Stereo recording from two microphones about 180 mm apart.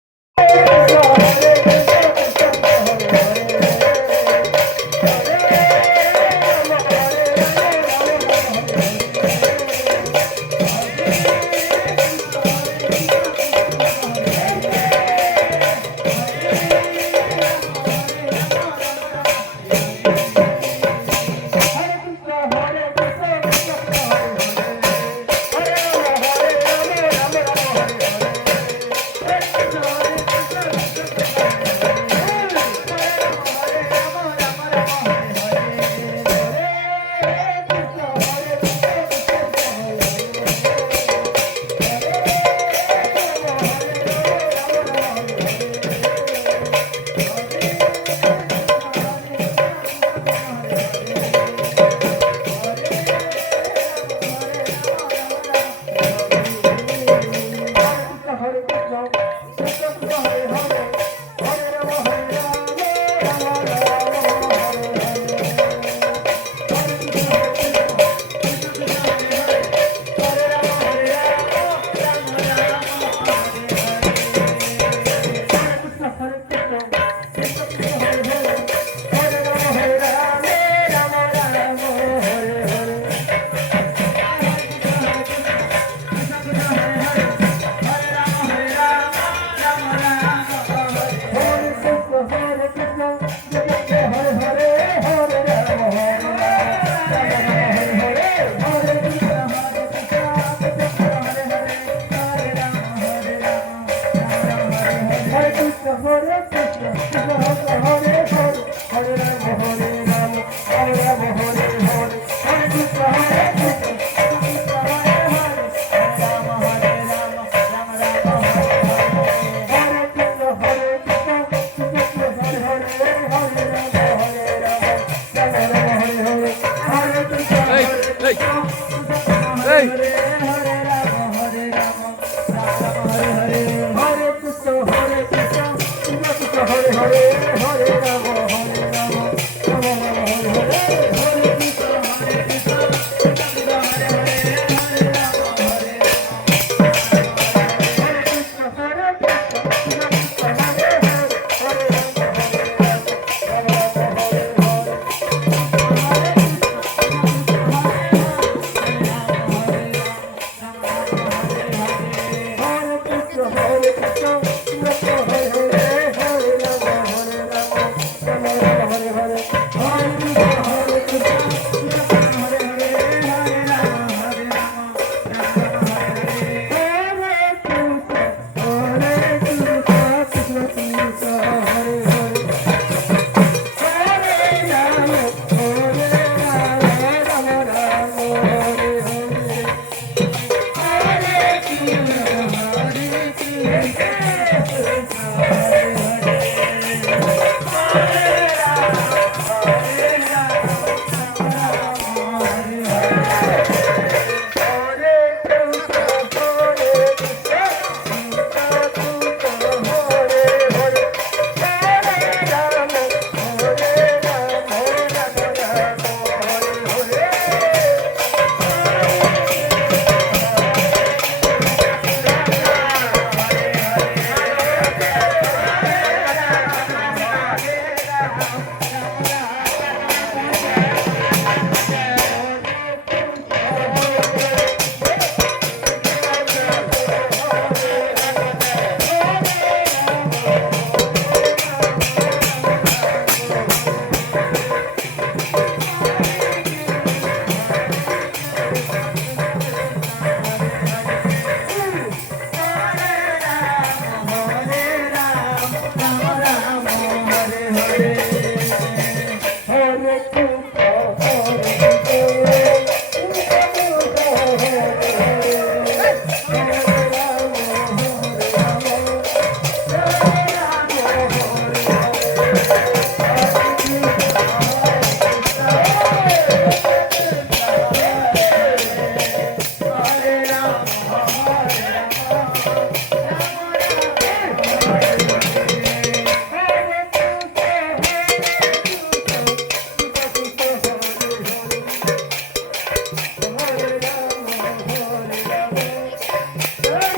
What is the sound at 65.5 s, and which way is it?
Music, 50° right (ahead or behind).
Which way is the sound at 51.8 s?
40° right (ahead or behind).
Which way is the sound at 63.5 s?
35° right (ahead or behind).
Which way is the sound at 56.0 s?
40° right (ahead or behind).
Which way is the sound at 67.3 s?
40° right (ahead or behind).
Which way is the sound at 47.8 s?
40° right (ahead or behind).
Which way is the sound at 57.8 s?
50° right (ahead or behind).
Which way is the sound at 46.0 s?
40° right (ahead or behind).